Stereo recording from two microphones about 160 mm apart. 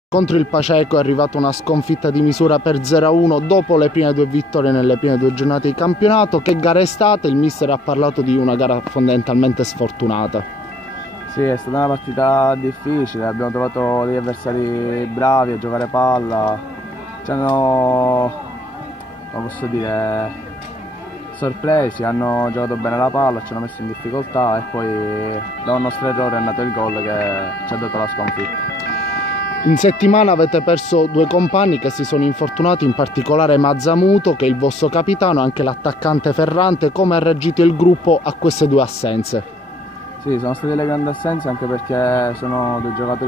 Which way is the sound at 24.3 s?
20° left (ahead or behind).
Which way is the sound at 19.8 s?
20° left (ahead or behind).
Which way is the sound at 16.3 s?
30° left (ahead or behind).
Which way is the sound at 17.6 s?
30° left (ahead or behind).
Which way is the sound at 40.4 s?
15° left (ahead or behind).